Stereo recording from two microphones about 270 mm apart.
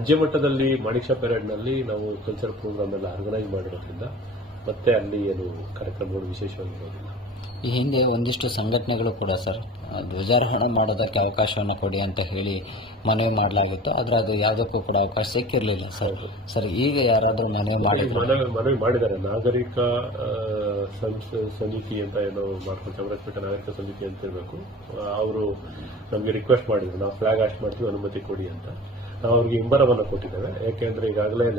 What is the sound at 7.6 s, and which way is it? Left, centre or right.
A man's voice, centre.